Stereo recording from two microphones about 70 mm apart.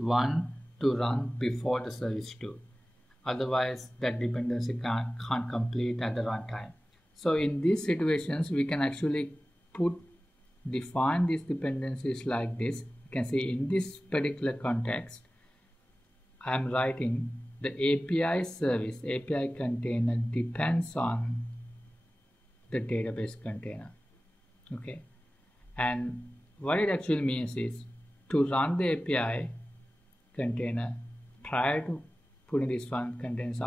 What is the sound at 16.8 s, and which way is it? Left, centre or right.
Speech, centre.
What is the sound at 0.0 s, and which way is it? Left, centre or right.
Speech, centre.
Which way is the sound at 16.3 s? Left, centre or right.
Centre.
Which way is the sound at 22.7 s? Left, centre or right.
Centre.